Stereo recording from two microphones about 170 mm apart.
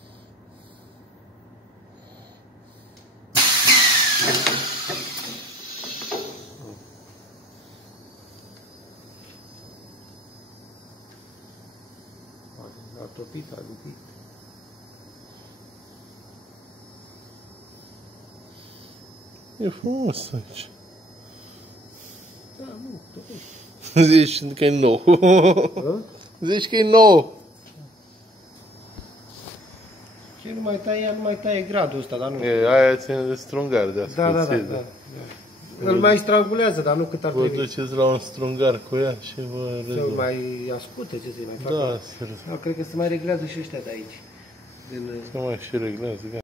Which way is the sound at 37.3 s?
25° right (ahead or behind).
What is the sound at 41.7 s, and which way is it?
A man's voice, 25° right (ahead or behind).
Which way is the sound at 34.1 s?
15° left (ahead or behind).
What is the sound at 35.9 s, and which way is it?
Speech, 30° left (ahead or behind).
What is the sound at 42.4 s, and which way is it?
Speech, 20° left (ahead or behind).